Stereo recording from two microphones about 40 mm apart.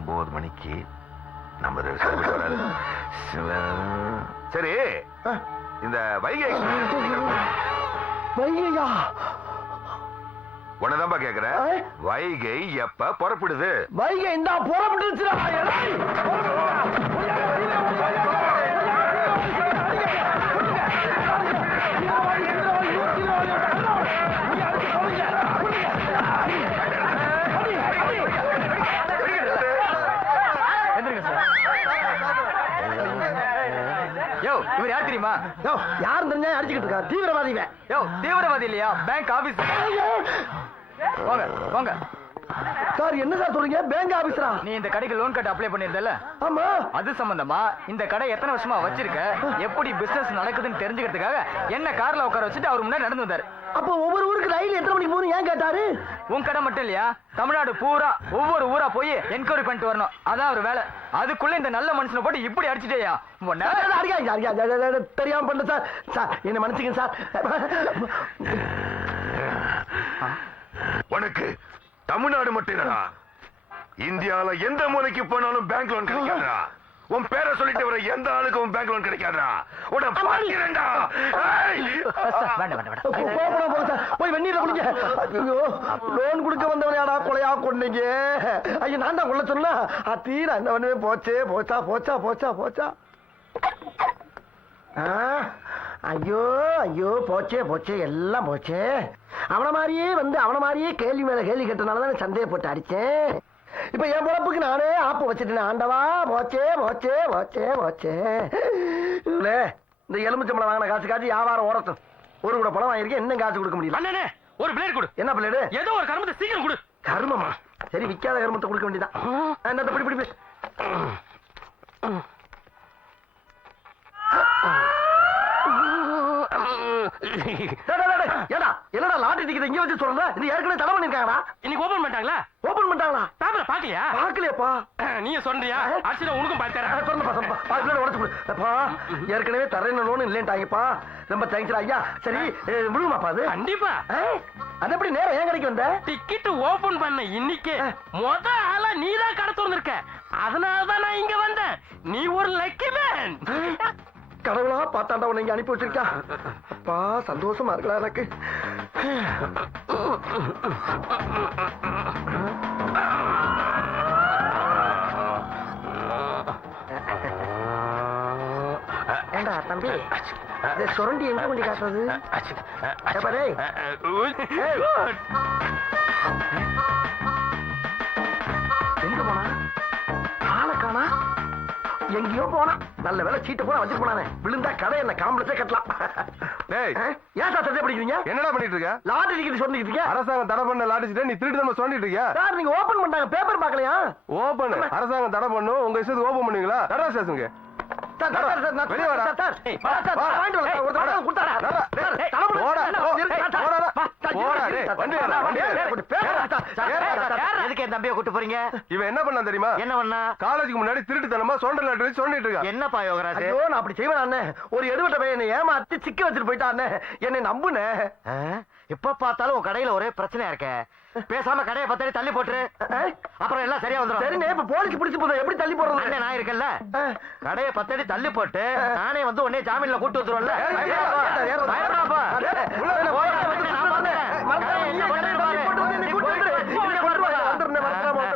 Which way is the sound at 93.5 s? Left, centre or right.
Right.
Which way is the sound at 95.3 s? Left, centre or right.
Right.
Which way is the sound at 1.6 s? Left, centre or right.
Right.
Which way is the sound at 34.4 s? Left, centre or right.
Right.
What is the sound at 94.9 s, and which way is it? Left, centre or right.
Speech, right.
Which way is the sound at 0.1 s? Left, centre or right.
Right.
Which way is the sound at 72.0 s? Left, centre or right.
Right.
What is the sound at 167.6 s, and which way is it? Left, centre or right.
Mantra, right.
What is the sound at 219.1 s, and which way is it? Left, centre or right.
Speech, right.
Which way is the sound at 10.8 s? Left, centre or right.
Right.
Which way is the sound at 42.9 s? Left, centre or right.
Right.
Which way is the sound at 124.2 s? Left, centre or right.
Right.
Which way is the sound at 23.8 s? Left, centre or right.
Right.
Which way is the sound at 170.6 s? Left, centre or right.
Right.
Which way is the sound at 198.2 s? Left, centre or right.
Right.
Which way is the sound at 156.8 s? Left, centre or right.
Right.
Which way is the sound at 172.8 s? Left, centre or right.
Right.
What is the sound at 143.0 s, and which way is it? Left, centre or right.
A woman's voice, right.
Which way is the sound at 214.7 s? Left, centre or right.
Right.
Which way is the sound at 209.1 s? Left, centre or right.
Right.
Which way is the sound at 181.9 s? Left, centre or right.
Right.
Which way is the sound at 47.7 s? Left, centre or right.
Right.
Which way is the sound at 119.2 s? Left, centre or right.
Right.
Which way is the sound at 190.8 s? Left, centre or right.
Right.